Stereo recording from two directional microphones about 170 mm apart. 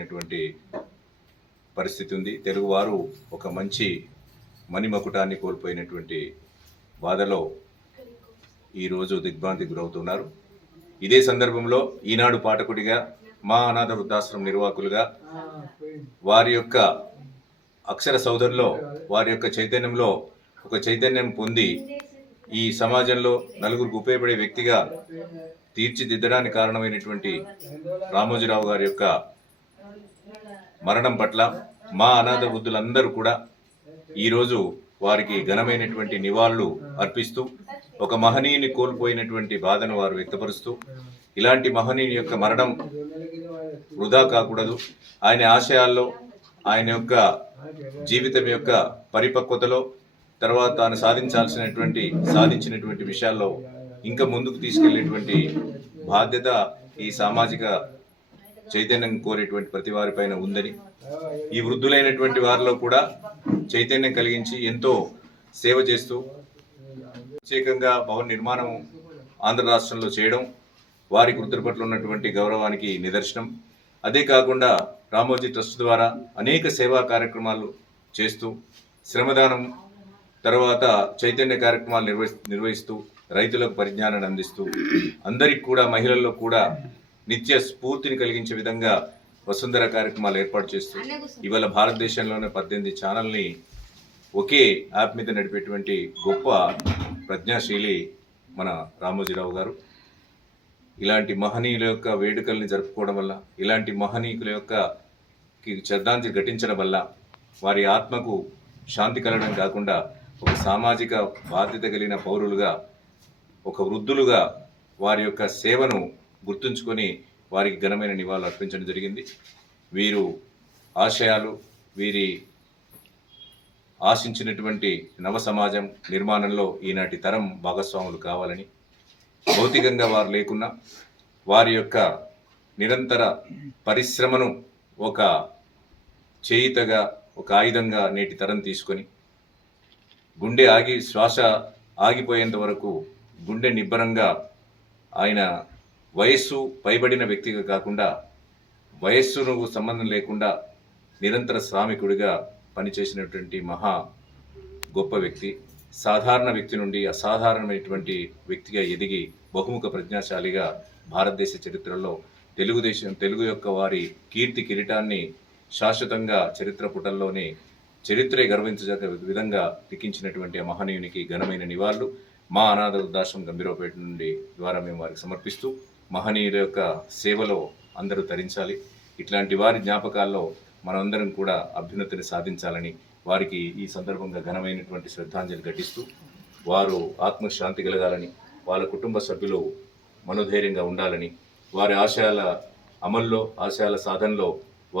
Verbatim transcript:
పరిస్థితి ఉంది. తెలుగువారు ఒక మంచి మణిమకుటాన్ని కోల్పోయినటువంటి బాధలో ఈరోజు దిగ్భ్రాంతికి గురవుతున్నారు. ఇదే సందర్భంలో ఈనాడు పాఠకుడిగా, మా అనాథ వృద్ధాశ్రమం నిర్వాహకులుగా వారి యొక్క అక్షర సౌధంలో, వారి యొక్క చైతన్యంలో ఒక చైతన్యం పొంది ఈ సమాజంలో నలుగురికి ఉపయోగపడే వ్యక్తిగా తీర్చిదిద్దడానికి కారణమైనటువంటి రామోజీరావు గారి యొక్క మరణం పట్ల మా అనాథ వృద్ధులందరూ కూడా ఈరోజు వారికి ఘనమైనటువంటి నివాళులు అర్పిస్తూ, ఒక మహనీయుని కోల్పోయినటువంటి బాధను వారు వ్యక్తపరుస్తూ, ఇలాంటి మహనీయుని యొక్క మరణం వృధా కాకూడదు, ఆయన ఆశయాల్లో, ఆయన యొక్క జీవితం యొక్క పరిపక్వతలో, తర్వాత తాను సాధించాల్సినటువంటి సాధించినటువంటి విషయాల్లో ఇంకా ముందుకు తీసుకెళ్లేటువంటి బాధ్యత ఈ సామాజిక చైతన్యం కోరేటువంటి ప్రతి వారిపైన ఉందని, ఈ వృద్ధులైనటువంటి వారిలో కూడా చైతన్యం కలిగించి ఎంతో సేవ చేస్తూ ప్రత్యేకంగా భవన నిర్మాణం ఆంధ్ర రాష్ట్రంలో చేయడం వారికి వృద్ధుల పట్ల ఉన్నటువంటి గౌరవానికి నిదర్శనం. అదే కాకుండా రామోజీ ట్రస్ట్ ద్వారా అనేక సేవా కార్యక్రమాలు చేస్తూ, శ్రమదానం, తర్వాత చైతన్య కార్యక్రమాలు నిర్వహి నిర్వహిస్తూ రైతులకు పరిజ్ఞానాన్ని అందిస్తూ, అందరికి కూడా మహిళల్లో కూడా నిత్య స్ఫూర్తిని కలిగించే విధంగా వసుంధర కార్యక్రమాలు ఏర్పాటు చేస్తూ, ఇవాళ భారతదేశంలోనే పద్దెనిమిది ఛానల్ని ఒకే యాప్ మీద నడిపేటువంటి గొప్ప ప్రజ్ఞాశీలి మన రామోజీరావు గారు. ఇలాంటి మహనీయుల యొక్క వేడుకల్ని జరుపుకోవడం వల్ల, ఇలాంటి మహనీయుల యొక్క శ్రద్ధాంజలి ఘటించడం వల్ల వారి ఆత్మకు శాంతి కలగడం కాకుండా ఒక సామాజిక బాధ్యత కలిగిన పౌరులుగా, ఒక వృద్ధులుగా వారి యొక్క సేవను గుర్తుంచుకొని వారికి ఘనమైన నివాళులు అర్పించడం జరిగింది. వీరు ఆశయాలు, వీరి ఆశించినటువంటి నవ సమాజం నిర్మాణంలో ఈనాటి తరం భాగస్వాములు కావాలని, భౌతికంగా వారు లేకున్నా వారి యొక్క నిరంతర పరిశ్రమను ఒక చేయితగా, ఒక ఆయుధంగా నేటి తరం తీసుకొని, గుండె ఆగి శ్వాస ఆగిపోయేంత వరకు గుండె నిబ్బరంగా, ఆయన వయస్సు పైబడిన వ్యక్తిగా కాకుండా వయస్సును సంబంధం లేకుండా నిరంతర శ్రామికుడిగా పనిచేసినటువంటి మహా గొప్ప వ్యక్తి. సాధారణ వ్యక్తి నుండి అసాధారణమైనటువంటి వ్యక్తిగా ఎదిగి బహుముఖ ప్రజ్ఞాశాలిగా భారతదేశ చరిత్రలో తెలుగుదేశం తెలుగు యొక్క వారి కీర్తి కిరీటాన్ని శాశ్వతంగా చరిత్ర పుటల్లోనే చరిత్రే గర్వించదగ్గ విధంగా లిఖించినటువంటి ఆ మహనీయునికి ఘనమైన నివాళులు మా అనాథ వృద్ధాశ్రమం గంభీరపేట నుండి ద్వారా మేము వారికి సమర్పిస్తూ, మహనీయుల యొక్క సేవలో అందరూ తరించాలి, ఇట్లాంటి వారి జ్ఞాపకాల్లో మనమందరం కూడా అభ్యున్నతిని సాధించాలని వారికి ఈ సందర్భంగా ఘనమైనటువంటి శ్రద్ధాంజలి ఘటిస్తూ, వారు ఆత్మశాంతి కలగాలని, వాళ్ళ కుటుంబ సభ్యులు మనోధైర్యంగా ఉండాలని, వారి ఆశయాల అమల్లో, ఆశయాల సాధనలో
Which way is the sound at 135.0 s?
35° left (ahead or behind).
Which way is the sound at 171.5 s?
35° left (ahead or behind).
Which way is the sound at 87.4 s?
35° left (ahead or behind).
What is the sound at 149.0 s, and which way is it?
Speech, 35° left (ahead or behind).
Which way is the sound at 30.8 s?
35° left (ahead or behind).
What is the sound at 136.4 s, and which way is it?
Speech, 35° left (ahead or behind).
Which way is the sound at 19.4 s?
35° left (ahead or behind).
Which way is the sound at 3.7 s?
40° left (ahead or behind).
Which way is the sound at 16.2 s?
35° left (ahead or behind).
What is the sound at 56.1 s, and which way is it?
A man's voice, 35° left (ahead or behind).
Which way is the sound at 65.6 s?
40° left (ahead or behind).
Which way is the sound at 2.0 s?
40° left (ahead or behind).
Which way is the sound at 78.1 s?
35° left (ahead or behind).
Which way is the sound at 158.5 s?
35° left (ahead or behind).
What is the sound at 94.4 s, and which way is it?
Speech, 35° left (ahead or behind).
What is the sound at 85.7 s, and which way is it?
Speech, 35° left (ahead or behind).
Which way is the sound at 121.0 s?
35° left (ahead or behind).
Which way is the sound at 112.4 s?
35° left (ahead or behind).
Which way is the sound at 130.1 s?
35° left (ahead or behind).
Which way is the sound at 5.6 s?
40° left (ahead or behind).